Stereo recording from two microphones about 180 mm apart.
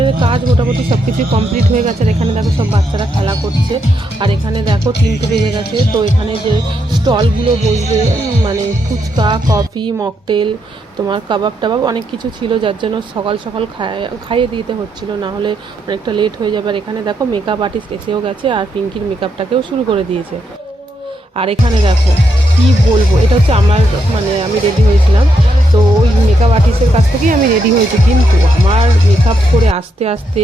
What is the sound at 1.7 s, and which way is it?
Speech, 45° right (ahead or behind).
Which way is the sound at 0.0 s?
30° right (ahead or behind).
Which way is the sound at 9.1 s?
25° right (ahead or behind).